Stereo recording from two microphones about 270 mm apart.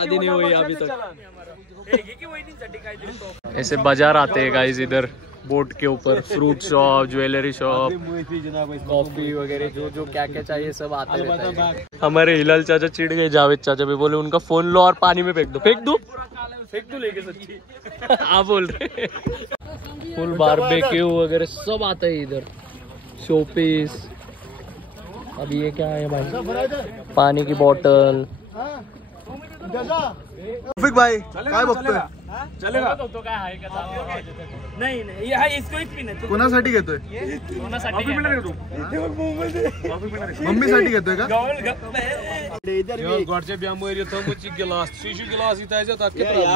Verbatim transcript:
शादी नहीं हुई अभी तक। ऐसे बाजार आते हैं गाइस इधर बोट के ऊपर, fruit shop, jewellery shop, coffee वगैरह जो जो क्या क्या चाहिए सब आते रहता है। हमारे हिलाल चाचा चिढ़ गए, जावेद चाचा भी बोले उनका फोन लो और पानी में फेंक दो। फेंक दो फेंक दो लेके सच्ची आप बोल रहे। फुल बारबेक्यू वगैरह सब आता है इधर, शोपीस। अब ये क्या है भाई, पानी की बोतल। भाई काय बघतोय, चलेगा तो काय आहे का? नाही नाही हा इसको एक पिन आहे। कोणासाठी घेतोय? कोणासाठी घेतोय? मम्मीसाठी घेतोय का? इधर भी गॉडचे बॅम्बो एरिया थमची गिलास, शिशु गिलास इथं आहे, तात किती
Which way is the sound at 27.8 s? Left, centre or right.
Centre.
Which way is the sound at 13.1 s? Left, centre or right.
Centre.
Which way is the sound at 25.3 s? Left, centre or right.
Centre.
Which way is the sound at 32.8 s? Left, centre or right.
Centre.